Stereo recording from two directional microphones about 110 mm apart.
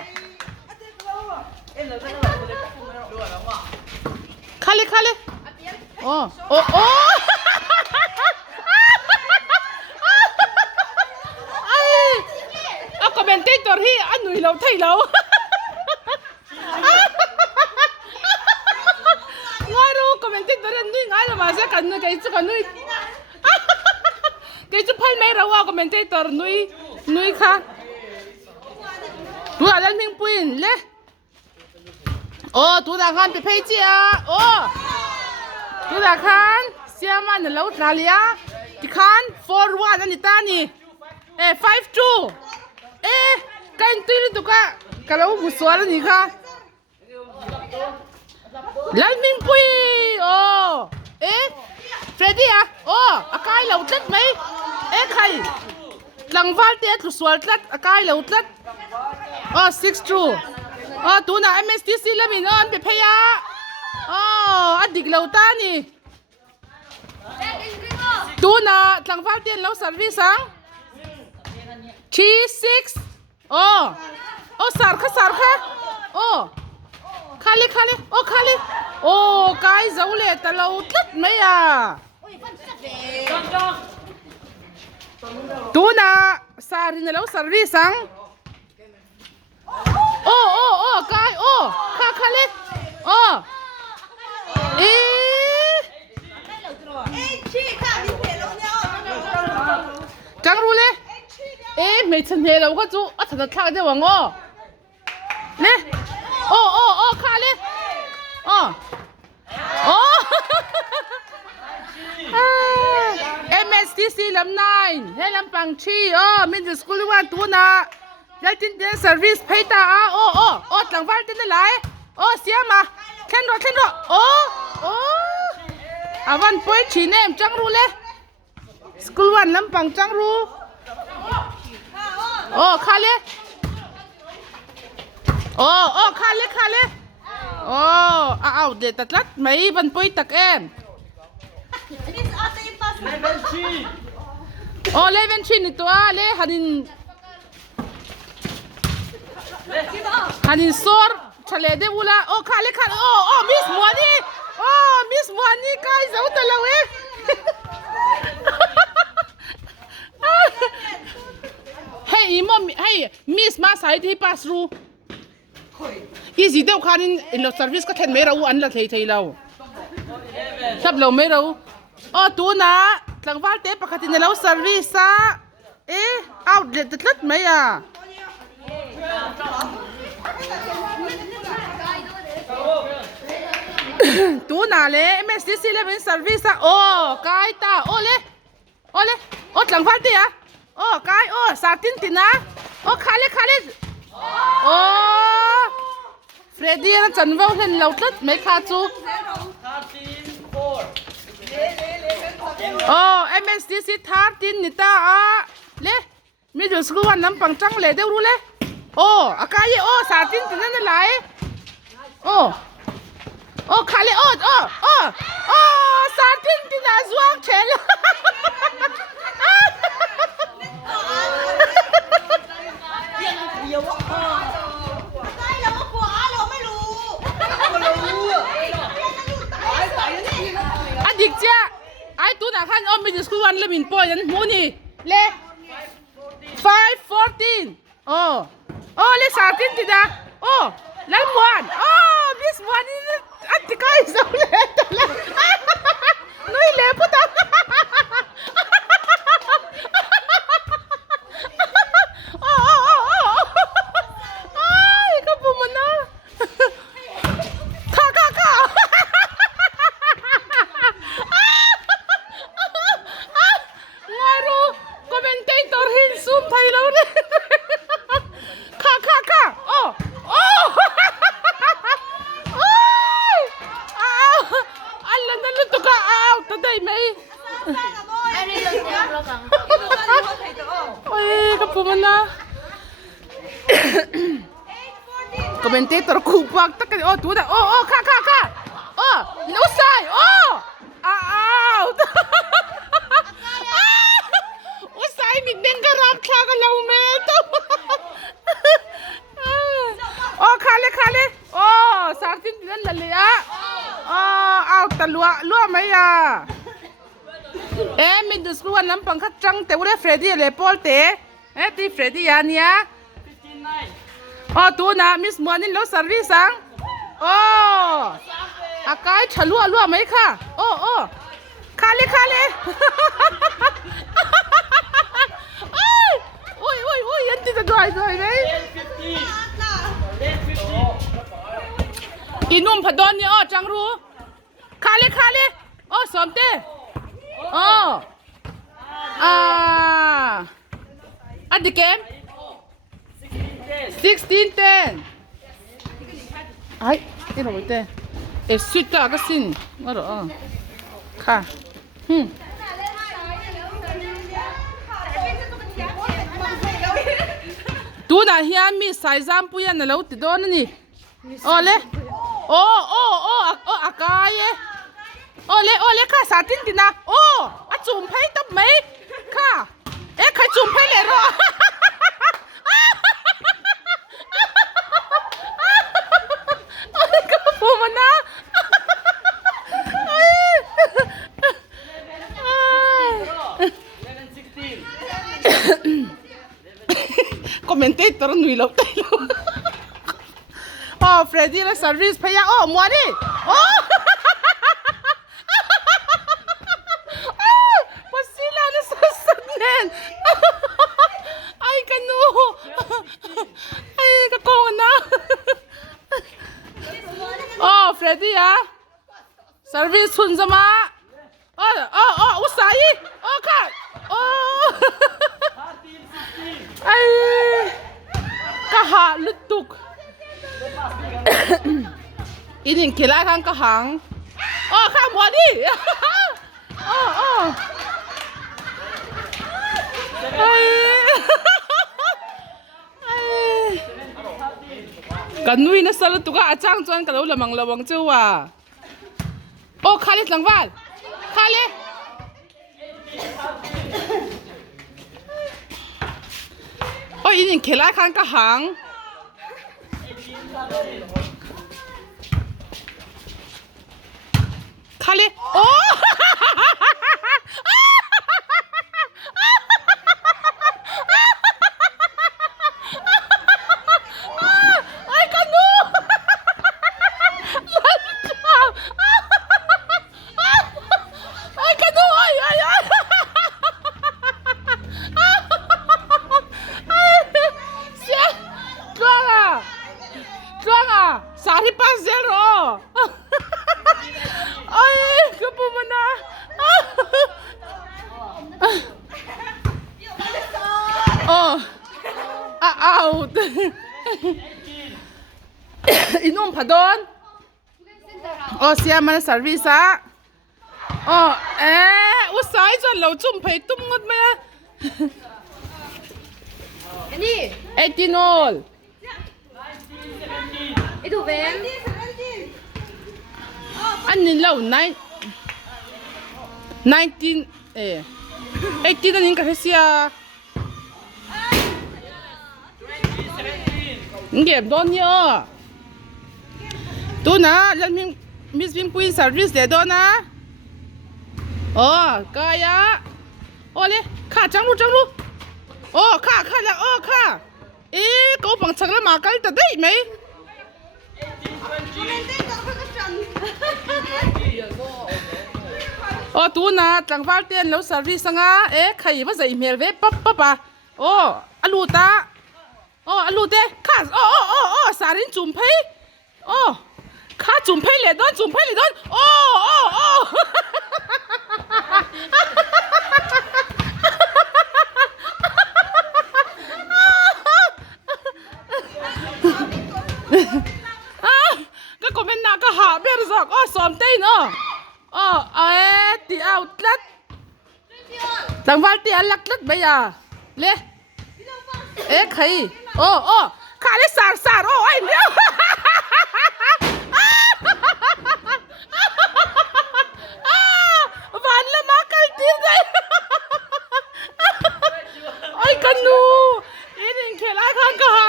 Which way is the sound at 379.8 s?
35° right (ahead or behind).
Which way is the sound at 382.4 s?
50° right (ahead or behind).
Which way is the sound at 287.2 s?
25° right (ahead or behind).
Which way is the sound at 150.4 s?
40° right (ahead or behind).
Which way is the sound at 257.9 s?
40° right (ahead or behind).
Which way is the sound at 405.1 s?
60° right (ahead or behind).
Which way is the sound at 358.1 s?
55° right (ahead or behind).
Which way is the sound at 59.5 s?
35° right (ahead or behind).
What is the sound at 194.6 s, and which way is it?
Baby cry, 30° right (ahead or behind).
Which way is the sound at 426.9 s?
30° right (ahead or behind).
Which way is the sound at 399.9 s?
55° right (ahead or behind).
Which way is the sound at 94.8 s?
35° right (ahead or behind).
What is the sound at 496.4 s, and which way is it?
A woman's voice, 25° right (ahead or behind).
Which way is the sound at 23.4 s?
60° right (ahead or behind).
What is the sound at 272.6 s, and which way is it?
Music, 25° right (ahead or behind).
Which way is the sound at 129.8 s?
40° right (ahead or behind).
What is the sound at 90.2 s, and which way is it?
Speech, 35° right (ahead or behind).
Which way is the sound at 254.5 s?
25° right (ahead or behind).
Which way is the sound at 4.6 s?
35° right (ahead or behind).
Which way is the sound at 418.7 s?
35° right (ahead or behind).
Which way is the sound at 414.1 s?
40° right (ahead or behind).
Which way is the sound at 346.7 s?
25° right (ahead or behind).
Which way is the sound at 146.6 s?
50° right (ahead or behind).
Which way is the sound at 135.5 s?
40° right (ahead or behind).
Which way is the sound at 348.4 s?
55° right (ahead or behind).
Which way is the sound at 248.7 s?
15° right (ahead or behind).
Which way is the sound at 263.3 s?
50° right (ahead or behind).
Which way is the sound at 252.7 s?
20° right (ahead or behind).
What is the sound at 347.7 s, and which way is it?
Speech, 35° right (ahead or behind).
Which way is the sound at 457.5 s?
55° right (ahead or behind).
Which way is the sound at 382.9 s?
50° right (ahead or behind).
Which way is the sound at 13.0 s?
65° right (ahead or behind).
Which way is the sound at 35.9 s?
15° right (ahead or behind).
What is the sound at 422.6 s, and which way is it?
Speech, 55° right (ahead or behind).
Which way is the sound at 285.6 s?
30° right (ahead or behind).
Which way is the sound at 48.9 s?
40° right (ahead or behind).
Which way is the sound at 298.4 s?
35° right (ahead or behind).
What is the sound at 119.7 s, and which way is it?
Baby laughter, 30° right (ahead or behind).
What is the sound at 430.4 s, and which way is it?
Speech, 60° right (ahead or behind).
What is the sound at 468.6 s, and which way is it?
Music, 40° right (ahead or behind).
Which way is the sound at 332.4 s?
55° right (ahead or behind).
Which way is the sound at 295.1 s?
90° right.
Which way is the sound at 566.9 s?
50° right (ahead or behind).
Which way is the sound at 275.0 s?
55° right (ahead or behind).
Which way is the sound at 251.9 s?
45° right (ahead or behind).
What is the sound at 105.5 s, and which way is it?
Speech, 25° right (ahead or behind).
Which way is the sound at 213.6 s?
30° right (ahead or behind).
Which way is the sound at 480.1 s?
55° right (ahead or behind).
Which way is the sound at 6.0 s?
30° right (ahead or behind).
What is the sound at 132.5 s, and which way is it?
A child's voice, 30° right (ahead or behind).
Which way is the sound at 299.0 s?
45° right (ahead or behind).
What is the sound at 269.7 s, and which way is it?
Snicker, 15° right (ahead or behind).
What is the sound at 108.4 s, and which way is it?
Music, 35° right (ahead or behind).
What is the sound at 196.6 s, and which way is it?
Speech, 35° right (ahead or behind).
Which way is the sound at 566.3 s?
30° right (ahead or behind).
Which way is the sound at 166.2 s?
80° right.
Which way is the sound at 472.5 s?
30° right (ahead or behind).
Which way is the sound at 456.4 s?
60° right (ahead or behind).